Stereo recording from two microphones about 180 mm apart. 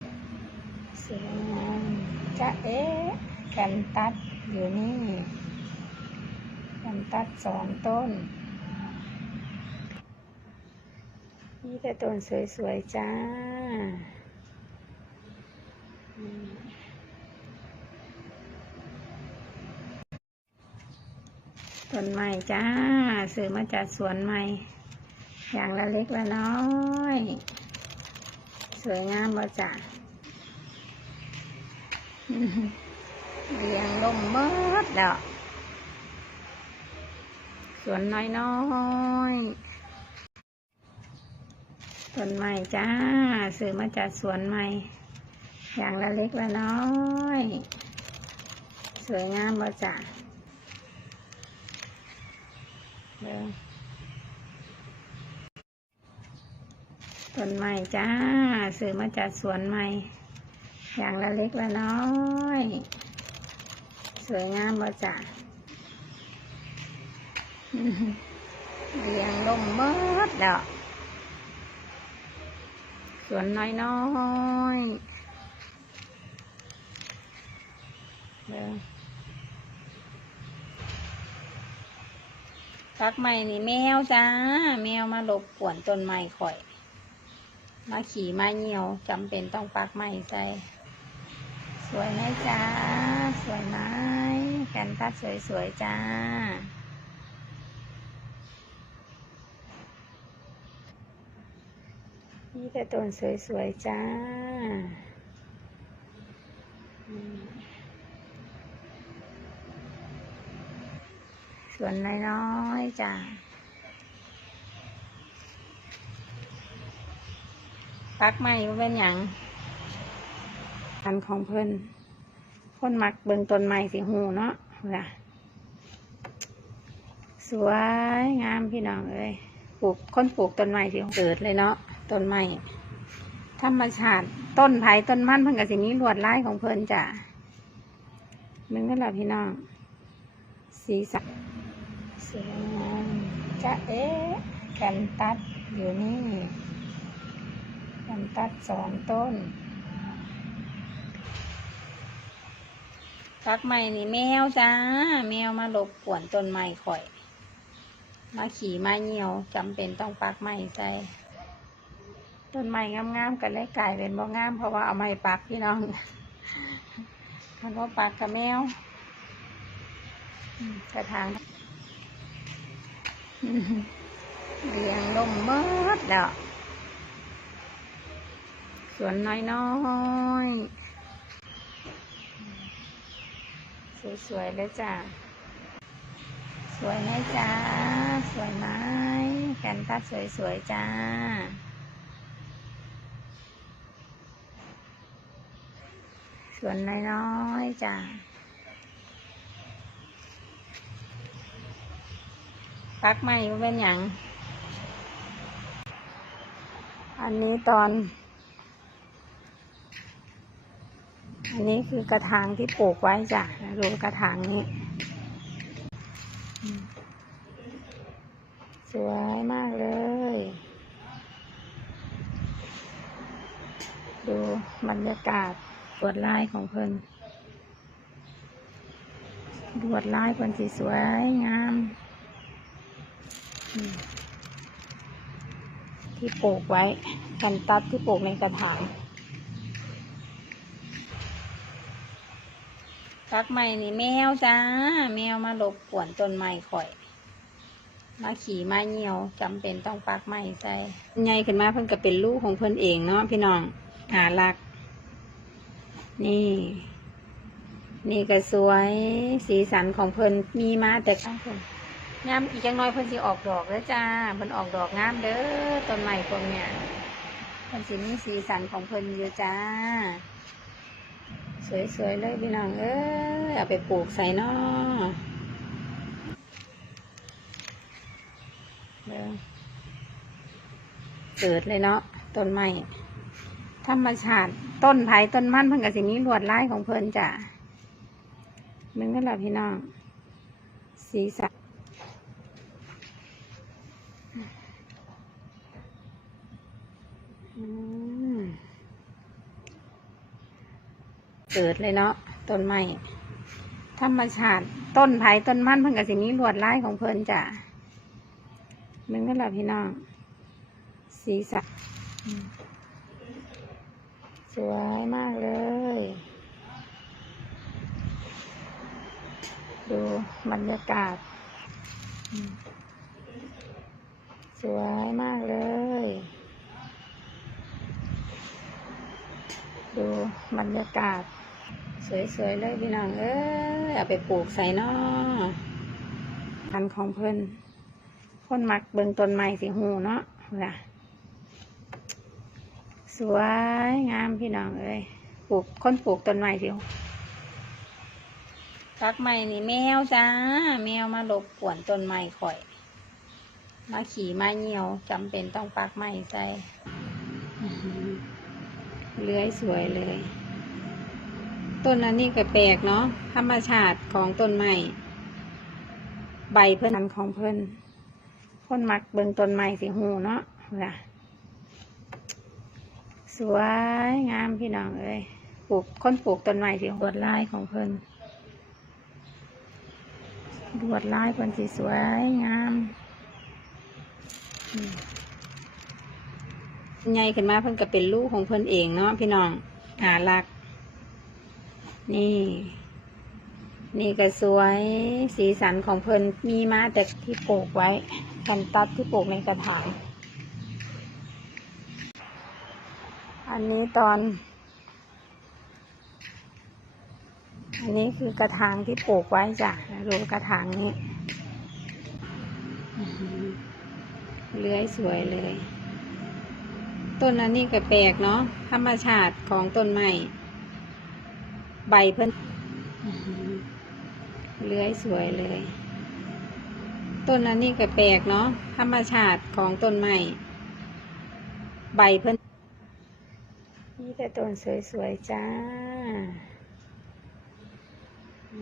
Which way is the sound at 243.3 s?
25° left (ahead or behind).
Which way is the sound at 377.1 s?
25° left (ahead or behind).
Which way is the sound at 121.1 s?
15° left (ahead or behind).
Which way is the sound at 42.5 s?
10° left (ahead or behind).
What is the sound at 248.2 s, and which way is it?
A woman's voice, 25° left (ahead or behind).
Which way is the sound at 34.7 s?
15° left (ahead or behind).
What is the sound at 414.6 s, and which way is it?
A woman's voice, 25° left (ahead or behind).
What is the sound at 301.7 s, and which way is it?
Cat, 20° left (ahead or behind).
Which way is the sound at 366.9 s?
15° left (ahead or behind).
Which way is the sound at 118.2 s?
20° left (ahead or behind).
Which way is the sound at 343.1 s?
10° left (ahead or behind).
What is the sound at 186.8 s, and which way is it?
Speech, 20° left (ahead or behind).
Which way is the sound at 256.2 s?
35° left (ahead or behind).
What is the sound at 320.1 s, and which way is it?
A woman's voice, 20° left (ahead or behind).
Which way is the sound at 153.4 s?
25° left (ahead or behind).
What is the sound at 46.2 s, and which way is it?
Speech, 15° left (ahead or behind).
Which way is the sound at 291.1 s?
15° left (ahead or behind).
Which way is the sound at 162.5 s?
10° left (ahead or behind).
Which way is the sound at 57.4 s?
Centre (ahead or behind).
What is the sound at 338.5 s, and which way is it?
A woman's voice, 10° left (ahead or behind).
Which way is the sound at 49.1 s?
20° left (ahead or behind).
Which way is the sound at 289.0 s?
15° left (ahead or behind).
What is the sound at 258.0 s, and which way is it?
A woman's voice, 30° left (ahead or behind).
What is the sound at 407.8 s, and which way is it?
A woman's voice, 25° left (ahead or behind).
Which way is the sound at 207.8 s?
25° left (ahead or behind).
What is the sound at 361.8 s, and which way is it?
A woman's voice, 30° left (ahead or behind).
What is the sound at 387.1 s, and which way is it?
A woman's voice, 30° left (ahead or behind).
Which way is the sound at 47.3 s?
15° left (ahead or behind).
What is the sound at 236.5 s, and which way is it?
A woman's voice, 25° left (ahead or behind).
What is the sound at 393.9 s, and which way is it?
A woman's voice, 30° left (ahead or behind).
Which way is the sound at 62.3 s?
15° left (ahead or behind).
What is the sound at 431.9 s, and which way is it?
A woman's voice, 30° left (ahead or behind).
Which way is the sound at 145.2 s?
15° left (ahead or behind).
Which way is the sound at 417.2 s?
30° left (ahead or behind).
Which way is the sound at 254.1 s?
30° left (ahead or behind).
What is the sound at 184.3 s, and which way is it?
Speech, centre (ahead or behind).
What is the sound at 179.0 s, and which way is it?
A woman's voice, 5° left (ahead or behind).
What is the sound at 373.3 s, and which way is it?
A woman's voice, 10° left (ahead or behind).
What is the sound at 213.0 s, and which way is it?
Speech, 15° left (ahead or behind).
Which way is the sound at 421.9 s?
30° left (ahead or behind).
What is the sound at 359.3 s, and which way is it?
A woman's voice, 25° left (ahead or behind).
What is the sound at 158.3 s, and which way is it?
A woman's voice, 25° left (ahead or behind).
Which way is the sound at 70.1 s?
15° left (ahead or behind).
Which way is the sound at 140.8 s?
15° left (ahead or behind).